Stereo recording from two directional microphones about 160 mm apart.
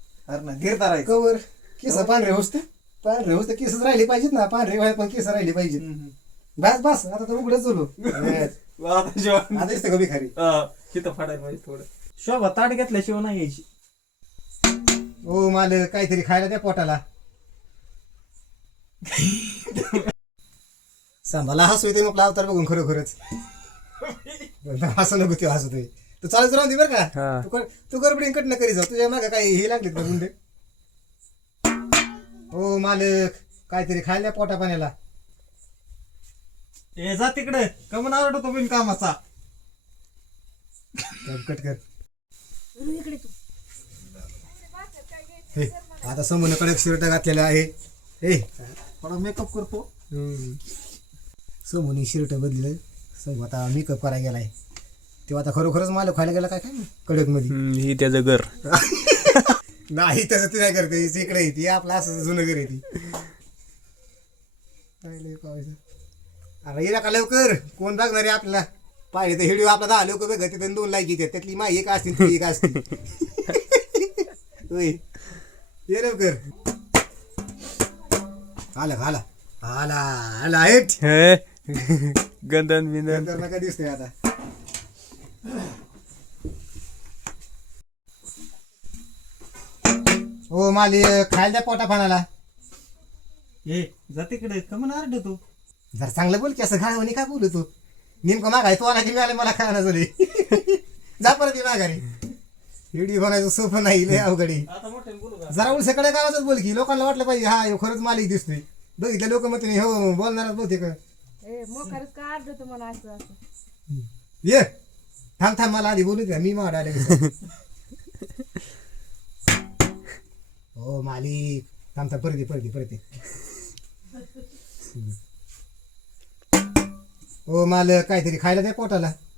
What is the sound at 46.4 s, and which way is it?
Speech, 65° right (ahead or behind).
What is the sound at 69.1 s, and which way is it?
Speech, 40° right (ahead or behind).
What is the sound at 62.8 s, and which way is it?
Speech, 25° right (ahead or behind).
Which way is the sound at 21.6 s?
35° right (ahead or behind).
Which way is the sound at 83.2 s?
55° right (ahead or behind).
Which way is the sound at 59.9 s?
30° right (ahead or behind).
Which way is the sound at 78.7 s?
50° right (ahead or behind).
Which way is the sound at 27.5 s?
40° right (ahead or behind).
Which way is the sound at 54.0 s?
30° right (ahead or behind).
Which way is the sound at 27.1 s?
20° right (ahead or behind).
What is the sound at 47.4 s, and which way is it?
Speech, 90° right.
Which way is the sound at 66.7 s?
55° right (ahead or behind).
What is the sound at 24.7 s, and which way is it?
Speech, 40° right (ahead or behind).